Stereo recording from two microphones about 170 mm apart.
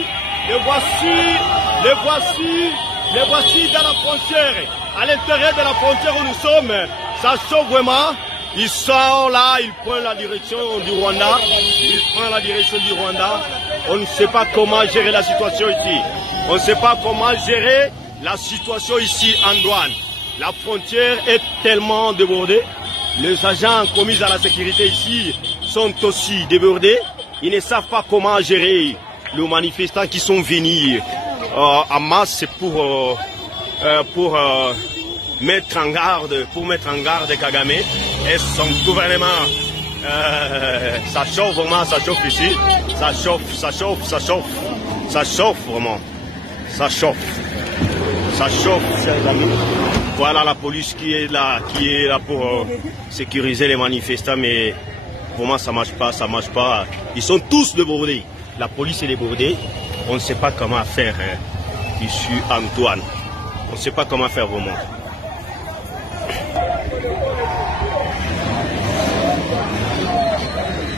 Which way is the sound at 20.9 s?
Centre (ahead or behind).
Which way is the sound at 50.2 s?
Centre (ahead or behind).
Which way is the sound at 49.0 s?
15° left (ahead or behind).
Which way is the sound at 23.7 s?
Centre (ahead or behind).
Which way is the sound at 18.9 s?
Centre (ahead or behind).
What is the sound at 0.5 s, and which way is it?
A man's voice, centre (ahead or behind).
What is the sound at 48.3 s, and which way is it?
Vehicle, centre (ahead or behind).